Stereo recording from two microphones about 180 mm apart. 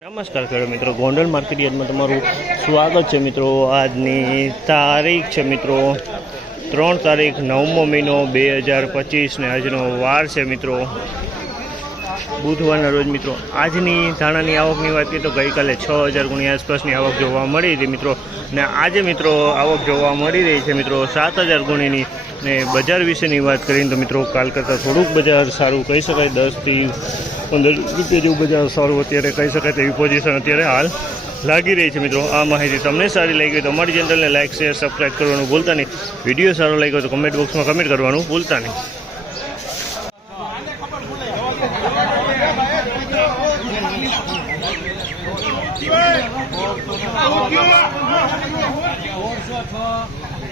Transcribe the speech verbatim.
નમસ્કાર ખેડૂત મિત્રો, ગોંડલ માર્કેટ યાર્ડમાં તમારું સ્વાગત છે મિત્રો। આજની તારીખ છે મિત્રો ત્રણ તારીખ નવમો મહિનો બે હજાર પચીસ ને આજનો વાર છે મિત્રો બુધવારના રોજ મિત્રો। આજની ધાણાની આવકની વાત કરીએ તો ગઈકાલે છ હજાર ગુણી આસપાસની આવક જોવા મળી હતી મિત્રો, ને આજે મિત્રો આવક જોવા મળી રહી છે મિત્રો સાત હજાર ગુણીની। ને બજાર વિશેની વાત કરીને તો મિત્રો કાલ કરતાં થોડુંક બજાર સારું કહી શકાય, દસથી પંદર રૂપિયા જેવું બજાર સારું અત્યારે કહી શકાય તેવી પોઝિશન અત્યારે હાલ લાગી રહી છે મિત્રો। આ માહિતી તમને સારી લાગી તો અમારી ચેનલને લાઇક શેર સબસ્ક્રાઈબ કરવાનું ભૂલતા નહીં। વિડીયો સારો લાગ્યો તો કમેન્ટ બોક્સમાં કમેન્ટ કરવાનું ભૂલતા નહીં।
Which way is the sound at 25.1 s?
30° left (ahead or behind).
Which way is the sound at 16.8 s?
10° right (ahead or behind).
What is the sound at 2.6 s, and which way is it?
Speech, 30° left (ahead or behind).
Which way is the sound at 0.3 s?
15° left (ahead or behind).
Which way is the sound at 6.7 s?
Centre (ahead or behind).